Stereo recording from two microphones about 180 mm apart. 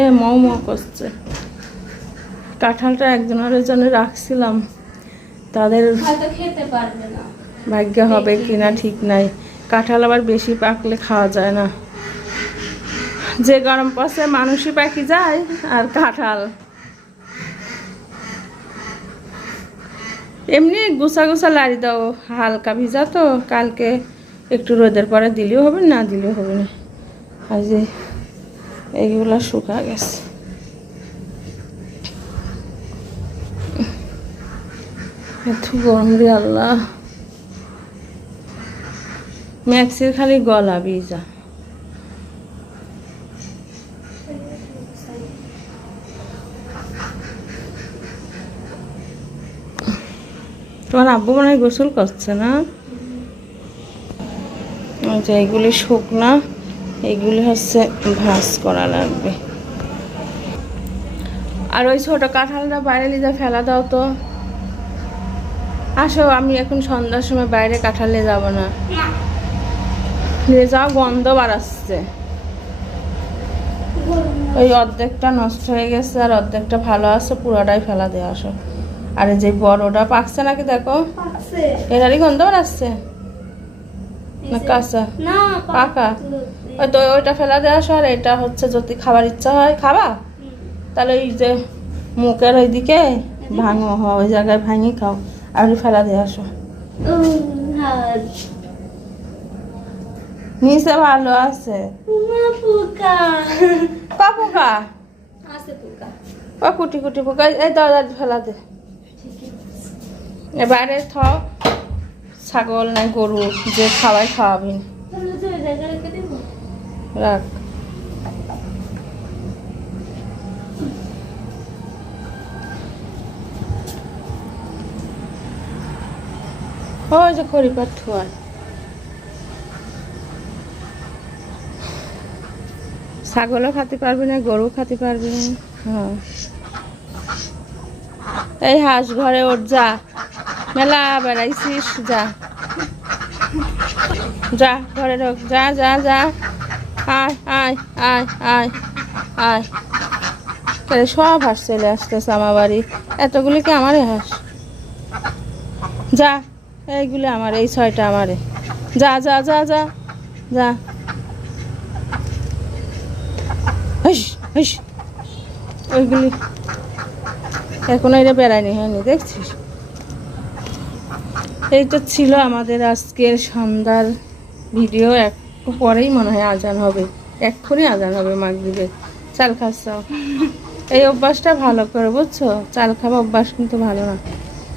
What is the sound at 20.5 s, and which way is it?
A woman's voice, 5° right (ahead or behind).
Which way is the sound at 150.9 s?
10° right (ahead or behind).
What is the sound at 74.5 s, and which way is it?
A woman's voice, 10° right (ahead or behind).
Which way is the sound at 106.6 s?
10° right (ahead or behind).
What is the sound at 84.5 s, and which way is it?
A woman's voice, 5° right (ahead or behind).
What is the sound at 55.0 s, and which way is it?
A woman's voice, 5° right (ahead or behind).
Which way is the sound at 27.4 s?
10° right (ahead or behind).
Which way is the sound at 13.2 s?
10° right (ahead or behind).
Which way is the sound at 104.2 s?
10° right (ahead or behind).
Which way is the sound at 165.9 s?
10° right (ahead or behind).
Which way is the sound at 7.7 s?
15° right (ahead or behind).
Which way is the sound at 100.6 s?
10° right (ahead or behind).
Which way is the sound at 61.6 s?
10° right (ahead or behind).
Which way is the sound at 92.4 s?
10° right (ahead or behind).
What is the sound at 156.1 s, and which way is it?
A woman's voice, 15° right (ahead or behind).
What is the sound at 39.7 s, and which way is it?
A woman's voice, 10° right (ahead or behind).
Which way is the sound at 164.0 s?
10° right (ahead or behind).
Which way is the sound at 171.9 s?
10° right (ahead or behind).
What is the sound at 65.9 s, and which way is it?
A woman's voice, 10° right (ahead or behind).